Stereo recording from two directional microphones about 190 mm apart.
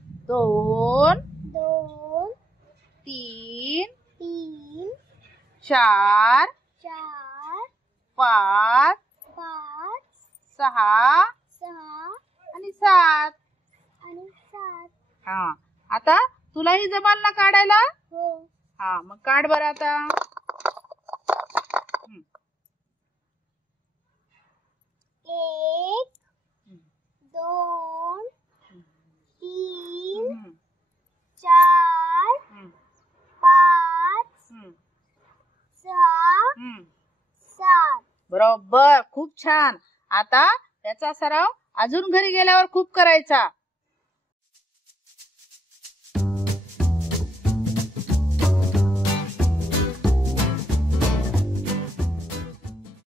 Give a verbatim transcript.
दोन दोन तीन तीन चार चार पाच पाच सहा सहा आणि सात आणि सात. हा आता तुला ही जमाल ना काढायला? हो. हा मग काढ बरं आता. एक दोन तीन चार पाच सहा सात. बरोबर, खूप छान. आता याचा सराव अजून घरी गेल्यावर खूप करायचा.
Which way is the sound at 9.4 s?
20° right (ahead or behind).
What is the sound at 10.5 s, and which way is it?
A woman's voice, 5° left (ahead or behind).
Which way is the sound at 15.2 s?
10° left (ahead or behind).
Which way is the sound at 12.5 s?
Centre (ahead or behind).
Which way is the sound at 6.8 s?
20° right (ahead or behind).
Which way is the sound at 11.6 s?
20° right (ahead or behind).